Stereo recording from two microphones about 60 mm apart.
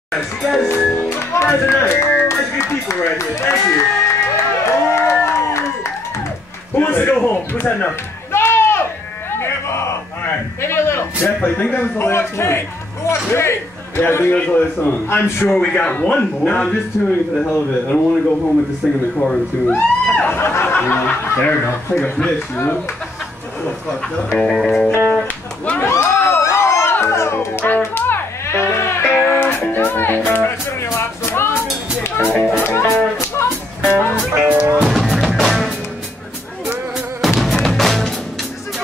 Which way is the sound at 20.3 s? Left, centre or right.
Left.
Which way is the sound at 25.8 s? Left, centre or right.
Left.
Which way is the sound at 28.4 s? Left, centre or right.
Left.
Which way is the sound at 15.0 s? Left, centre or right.
Left.